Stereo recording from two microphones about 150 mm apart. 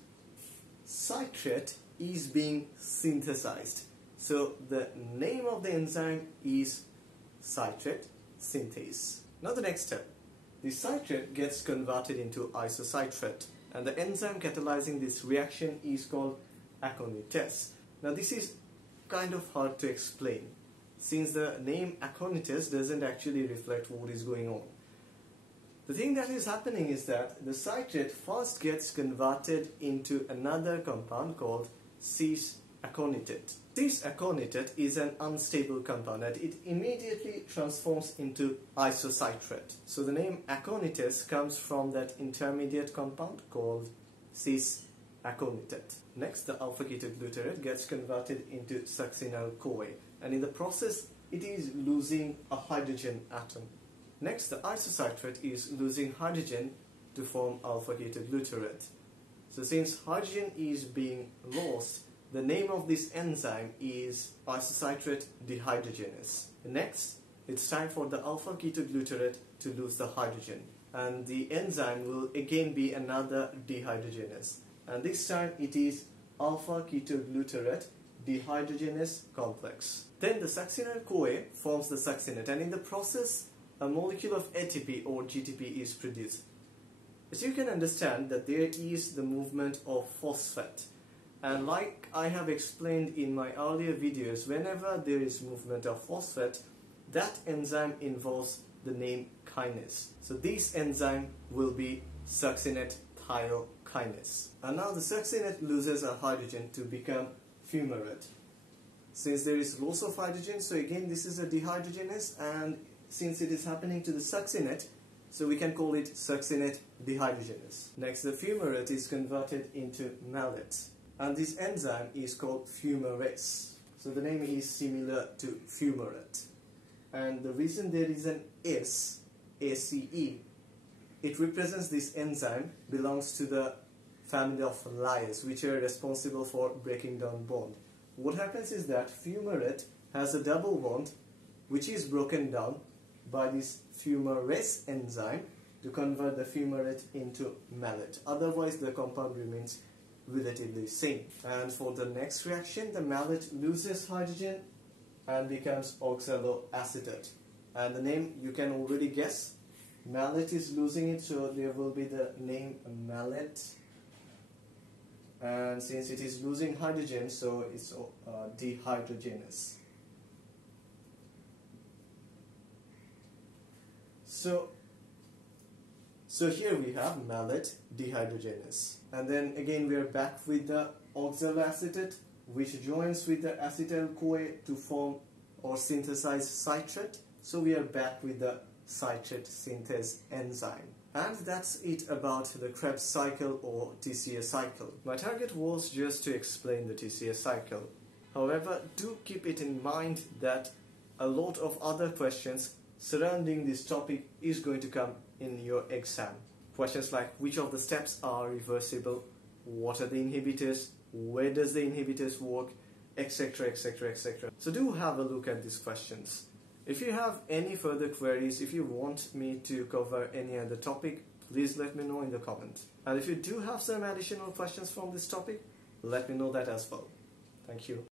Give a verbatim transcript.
Citrate is being synthesized. So the name of the enzyme is citrate synthase. Now the next step. The citrate gets converted into isocitrate, and the enzyme catalyzing this reaction is called aconites. Now this is kind of hard to explain, since the name aconites doesn't actually reflect what is going on. The thing that is happening is that the citrate first gets converted into another compound called cis-aconitate. Cis-aconitate is an unstable compound and it immediately transforms into isocitrate. So the name aconites comes from that intermediate compound called cis-aconitate. Next, the alpha-ketoglutarate gets converted into succinyl-CoA, and in the process it is losing a hydrogen atom. Next, the isocitrate is losing hydrogen to form alpha-ketoglutarate. So since hydrogen is being lost, the name of this enzyme is isocitrate dehydrogenase. Next, it's time for the alpha-ketoglutarate to lose the hydrogen, and the enzyme will again be another dehydrogenase, and this time it is alpha-ketoglutarate dehydrogenase complex. Then the succinyl-CoA forms the succinate, and in the process a molecule of A T P or G T P is produced. As you can understand that there is the movement of phosphate, and like I have explained in my earlier videos, whenever there is movement of phosphate, that enzyme involves the name kinase. So this enzyme will be succinate thiokinase. And now the succinate loses a hydrogen to become fumarate. Since there is loss of hydrogen, so again this is a dehydrogenase, and since it is happening to the succinate, so we can call it succinate dehydrogenase. Next, the fumarate is converted into malate, and this enzyme is called fumarase. So the name is similar to fumarate. And the reason there is an S, A C E, it represents this enzyme belongs to the family of lyase, which are responsible for breaking down bond. What happens is that fumarate has a double bond which is broken down by this fumarase enzyme to convert the fumarate into malate. Otherwise the compound remains relatively same. And for the next reaction, the malate loses hydrogen and becomes oxaloacetate. And the name you can already guess, malate is losing it, so there will be the name malate. And since it is losing hydrogen, so it's uh, dehydrogenase. So, so here we have malate dehydrogenase, and then again we are back with the oxaloacetate, which joins with the acetyl-CoA to form or synthesize citrate. So we are back with the citrate synthase enzyme. And that's it about the Krebs cycle or T C A cycle. My target was just to explain the T C A cycle. However, do keep it in mind that a lot of other questions surrounding this topic is going to come in your exam. Questions like which of the steps are reversible, what are the inhibitors, where does the inhibitors work, etc, etc, et cetera. So do have a look at these questions. If you have any further queries, if you want me to cover any other topic, please let me know in the comment. And if you do have some additional questions from this topic, let me know that as well. Thank you.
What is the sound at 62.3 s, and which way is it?
Speech, 10° right (ahead or behind).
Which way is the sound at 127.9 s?
20° right (ahead or behind).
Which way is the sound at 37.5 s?
10° right (ahead or behind).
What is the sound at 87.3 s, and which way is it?
Speech, 10° right (ahead or behind).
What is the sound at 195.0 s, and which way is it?
Speech, 5° left (ahead or behind).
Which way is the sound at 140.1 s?
25° right (ahead or behind).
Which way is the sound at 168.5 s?
20° right (ahead or behind).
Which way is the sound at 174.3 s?
20° right (ahead or behind).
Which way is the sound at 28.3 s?
15° right (ahead or behind).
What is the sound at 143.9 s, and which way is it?
Speech, 25° right (ahead or behind).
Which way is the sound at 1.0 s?
15° right (ahead or behind).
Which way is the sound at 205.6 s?
5° left (ahead or behind).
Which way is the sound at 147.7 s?
30° right (ahead or behind).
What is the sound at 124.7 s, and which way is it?
Speech, 20° right (ahead or behind).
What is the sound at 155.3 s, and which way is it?
Speech, 20° right (ahead or behind).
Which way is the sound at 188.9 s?
25° right (ahead or behind).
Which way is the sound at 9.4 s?
Centre (ahead or behind).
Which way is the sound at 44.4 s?
15° right (ahead or behind).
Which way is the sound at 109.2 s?
20° right (ahead or behind).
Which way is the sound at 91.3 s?
10° right (ahead or behind).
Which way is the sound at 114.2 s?
15° right (ahead or behind).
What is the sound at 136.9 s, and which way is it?
Speech, 20° right (ahead or behind).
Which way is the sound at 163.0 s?
20° right (ahead or behind).